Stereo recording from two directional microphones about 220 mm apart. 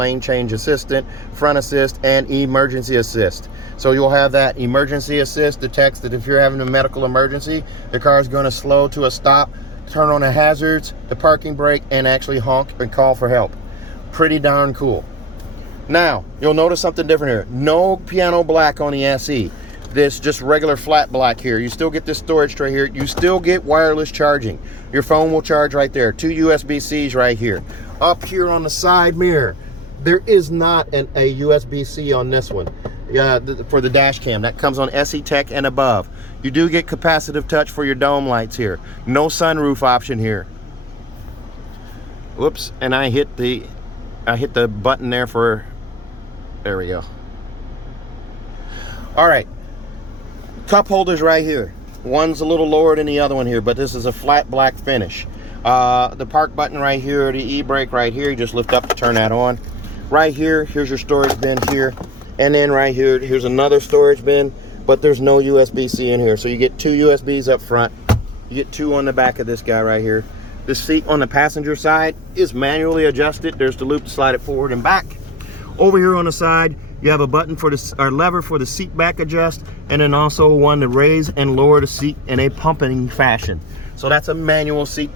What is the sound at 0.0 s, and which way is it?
Speech, 15° right (ahead or behind).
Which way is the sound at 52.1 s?
5° right (ahead or behind).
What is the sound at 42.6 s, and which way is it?
Speech, 5° right (ahead or behind).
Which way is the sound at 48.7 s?
15° right (ahead or behind).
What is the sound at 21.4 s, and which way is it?
A man's voice, 5° right (ahead or behind).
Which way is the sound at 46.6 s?
15° right (ahead or behind).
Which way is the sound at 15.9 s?
10° right (ahead or behind).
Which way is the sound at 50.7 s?
10° right (ahead or behind).